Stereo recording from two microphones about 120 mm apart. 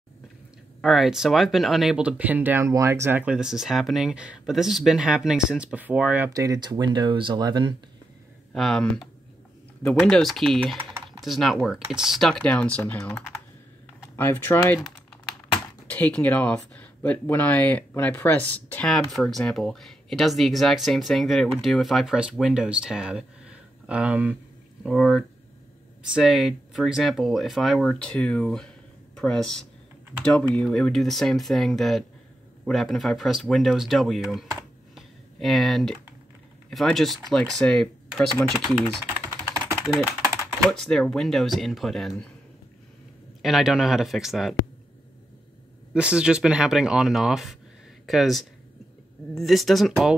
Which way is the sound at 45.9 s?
10° right (ahead or behind).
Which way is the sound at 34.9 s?
Centre (ahead or behind).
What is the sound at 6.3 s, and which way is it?
Speech, 30° right (ahead or behind).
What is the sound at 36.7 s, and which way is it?
Speech, centre (ahead or behind).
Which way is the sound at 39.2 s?
30° right (ahead or behind).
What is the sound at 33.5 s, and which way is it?
Speech, centre (ahead or behind).